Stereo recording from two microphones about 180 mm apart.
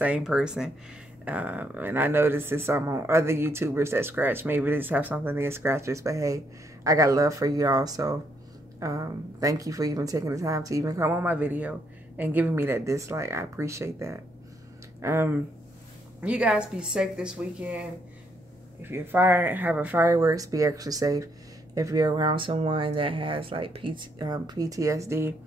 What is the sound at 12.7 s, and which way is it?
Speech, 15° right (ahead or behind).